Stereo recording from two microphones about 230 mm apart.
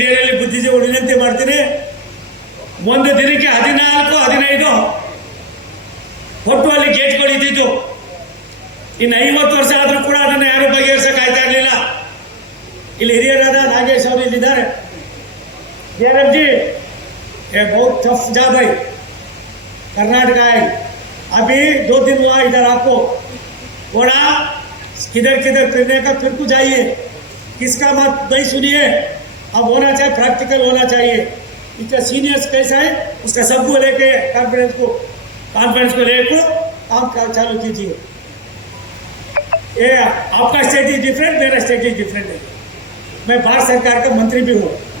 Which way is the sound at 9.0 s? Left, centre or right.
Right.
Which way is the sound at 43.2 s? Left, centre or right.
Right.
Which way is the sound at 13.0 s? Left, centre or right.
Right.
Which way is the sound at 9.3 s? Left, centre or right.
Right.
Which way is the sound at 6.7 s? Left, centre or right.
Right.